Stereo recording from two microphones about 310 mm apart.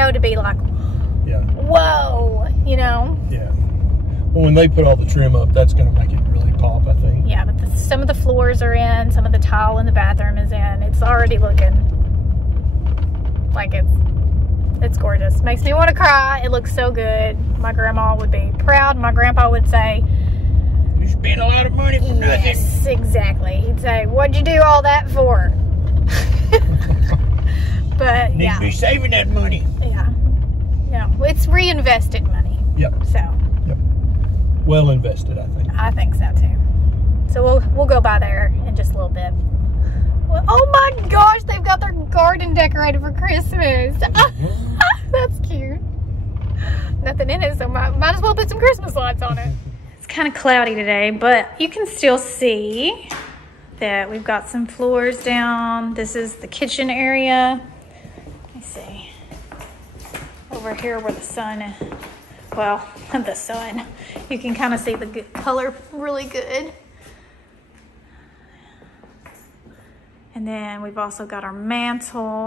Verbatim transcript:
to be like, yeah, whoa, you know? Yeah. Well, when they put all the trim up, that's going to make it really pop, I think. Yeah, but the, some of the floors are in, some of the tile in the bathroom is in. It's already looking like it's, it's gorgeous. Makes me want to cry. It looks so good. My grandma would be proud. My grandpa would say, you spent a lot of money for nothing. Yes, exactly. He'd say, what'd you do all that for? But need yeah. to be saving that money. Yeah. Yeah. It's reinvested money. Yep. So. Yep. Well invested, I think. I think so too. So we'll we'll go by there in just a little bit. Well, oh my gosh, they've got their garden decorated for Christmas. That's cute. Nothing in it, so might, might as well put some Christmas lights on it. It's kind of cloudy today, but you can still see that we've got some floors down. This is the kitchen area. Let me see. Over here where the sun, well, the sun, you can kind of see the good color really good. And then we've also got our mantle.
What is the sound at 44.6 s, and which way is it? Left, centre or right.
Fowl, centre.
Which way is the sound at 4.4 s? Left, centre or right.
Right.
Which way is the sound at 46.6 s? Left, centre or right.
Centre.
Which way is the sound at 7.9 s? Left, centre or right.
Centre.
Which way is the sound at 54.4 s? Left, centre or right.
Centre.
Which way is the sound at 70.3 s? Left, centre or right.
Centre.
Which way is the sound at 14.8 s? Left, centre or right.
Centre.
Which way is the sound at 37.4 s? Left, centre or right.
Centre.